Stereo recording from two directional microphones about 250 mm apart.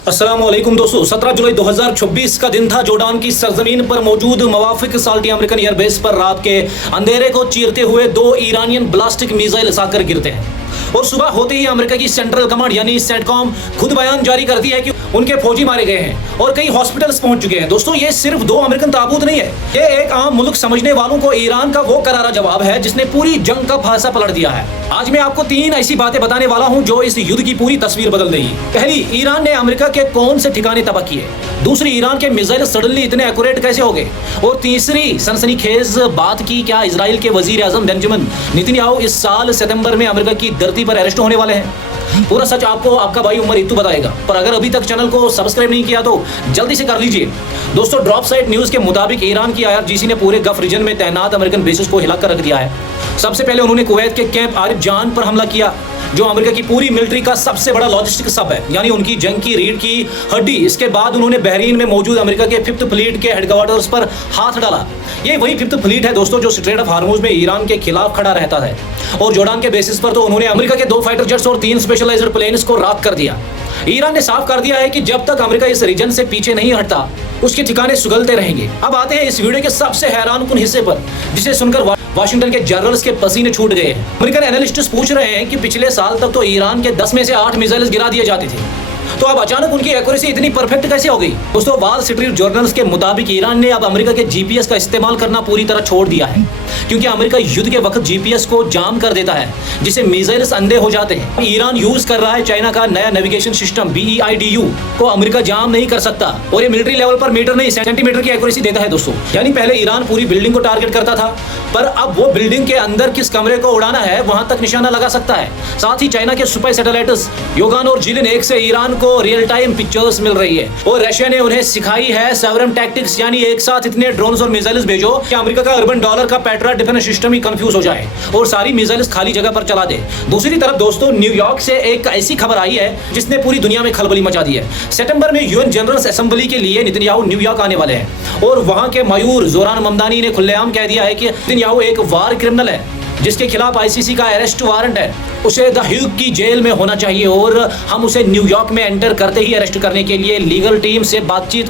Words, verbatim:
अस्सलामुअलैकुम दोस्तों, सत्रह जुलाई दो हज़ार छब्बीस का दिन था। जोर्डान की सरजमीन पर मौजूद मवाफिक साल्टी अमेरिकन एयरबेस पर रात के अंधेरे को चीरते हुए दो ईरानियन ब्लास्टिक मिसाइल आकर गिरते हैं और सुबह होते ही अमेरिका की सेंट्रल कमांड यानी सेंटकॉम खुद बयान जारी करती है कि उनके फौजी मारे गए हैं और कई हॉस्पिटल्स पहुंच चुके हैं। दोस्तों, ये सिर्फ दो अमेरिकन ताबूत नहीं है, ये एक आम मुल्क समझने वालों को ईरान का वो करारा जवाब है जिसने पूरी जंग का फांसा पलट दिया है। आज मैं आपको तीन ऐसी बातें बताने वाला हूं जो इस युद्ध की पूरी तस्वीर बदल देगी। पहली, ईरान ने अमेरिका के कौन से ठिकाने तबाह किए। दूसरी, ईरान के मिसाइल सडनली इतने एक्यूरेट कैसे हो गए। और तीसरी सनसनीखेज बात की, क्या इजराइल के वजीर आजम बेंजामिन नेतन्याहू इस साल सितंबर में अमेरिका की धरती पर अरेस्ट होने वाले हैं। पूरा सच आपको आपका भाई उमर इत्तू बताएगा, पर अगर अभी तक चैनल को सब्सक्राइब नहीं किया तो जल्दी से कर लीजिए। दोस्तों, ड्रॉप साइट न्यूज के मुताबिक ईरान की आई आर जी सी ने पूरे गल्फ रीजन में तैनात अमेरिकन बेसेस को हिलाकर रख दिया है। सबसे पहले उन्होंने कुवैत के कैंप आरिफ जान पर हमला किया, जो अमेरिका की पूरी मिलिट्री का सबसे बड़ा लॉजिस्टिक सब है, यानी उनकी जंग की रीढ़ की हड्डी। इसके बाद उन्होंने बहरीन में मौजूद अमेरिका के फिफ्थ फ्लीट के हेडक्वार्टर्स पर हाथ डाला। ये वही फिफ्थ फ्लीट है दोस्तों जो स्ट्रेट ऑफ हार्मूज में ईरान के खिलाफ खड़ा रहता है। और जोर्डान के बेसिस पर तो उन्होंने अमेरिका के दो फाइटर जेट्स और तीन स्पेशलाइज्ड प्लेन्स को राख कर दिया। ईरान ने साफ कर दिया है कि जब तक अमेरिका इस रीजन से पीछे नहीं हटता उसके ठिकाने सुगलते रहेंगे। अब आते हैं इस वीडियो के सबसे हैरानकुन हिस्से पर, जिसे सुनकर वाशिंगटन के जनरल्स के पसीने छूट गए हैं। अमेरिकन एनालिस्ट्स पूछ रहे हैं कि पिछले साल तक तो ईरान के दस में से आठ मिसाइल गिरा दिए जाते थे, तो अब अचानक उनकी एक्यूरेसी इतनी परफेक्ट कैसे हो गई। दोस्तों, वॉल स्ट्रीट जर्नल्स के मुताबिक ईरान ने अब अमेरिका के जीपीएस का इस्तेमाल करना पूरी तरह छोड़ दिया है, क्योंकि अमेरिका युद्ध के वक्त जीपीएस को जाम कर देता है, जिससे मिसाइल्स अंधे हो जाते हैं। ईरान यूज कर रहा है चाइना का नया navigation system B E I D you को अमेरिका जाम नहीं कर सकता, और ये मिलिट्री लेवल पर मीटर नहीं सेंटीमीटर की एक्यूरेसी देता है दोस्तों। यानी पहले ईरान पूरी बिल्डिंग को टारगेट करता था, पर अब वो बिल्डिंग के अंदर किस कमरे को उड़ाना है वहां तक निशाना लगा सकता है। साथ ही चाइना के सुपर सैटेलाइट्स योगान और जिलिन एक से ईरान को रियल टाइम पिक्चर्स मिल रही है, और रशिया ने उन्हें सिखाई है सेवरम टैक्टिक्स, यानी एक साथ इतने ड्रोन्स और मिसाइल्स भेजो कि अमेरिका का अर्बन डॉलर का पेट्रोल डिफेंस सिस्टम ही कंफ्यूज हो जाए और सारी मिसाइल्स खाली जगह पर चला दे। दूसरी तरफ दोस्तों, न्यूयॉर्क से एक ऐसी खबर आई है जिसने पूरी दुनिया में खलबली मचा दी है। सितंबर में यूएन जनरल असेंबली के लिए नेतन्याहू न्यूयॉर्क आने वाले हैं, और वहां के मयूर जोरान ममदानी ने खुलेआम कह दिया है कि नेतन्याहू एक वार क्रिमिनल है जिसके खिलाफ आईसीसी का अरेस्ट वारंट है, उसे द ह्यूग की जेल में होना चाहिए, और हम उसे न्यूयॉर्क में एंटर करते ही अरेस्ट करने के लिए लीगल टीम से बातचीत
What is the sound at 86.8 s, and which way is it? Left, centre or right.
Speech, left.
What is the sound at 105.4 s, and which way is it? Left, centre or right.
Speech, left.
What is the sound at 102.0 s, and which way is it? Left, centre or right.
Speech, left.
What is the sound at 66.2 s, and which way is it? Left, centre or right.
A man's voice, left.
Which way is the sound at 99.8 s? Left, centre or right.
Centre.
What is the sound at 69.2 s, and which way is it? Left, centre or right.
A man's voice, left.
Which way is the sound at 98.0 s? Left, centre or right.
Left.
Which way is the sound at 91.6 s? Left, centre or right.
Left.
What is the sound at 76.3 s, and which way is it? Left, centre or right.
A man's voice, left.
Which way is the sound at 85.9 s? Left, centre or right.
Left.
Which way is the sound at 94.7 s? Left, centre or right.
Left.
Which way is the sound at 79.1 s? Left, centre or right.
Centre.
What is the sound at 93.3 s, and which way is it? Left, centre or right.
Speech, centre.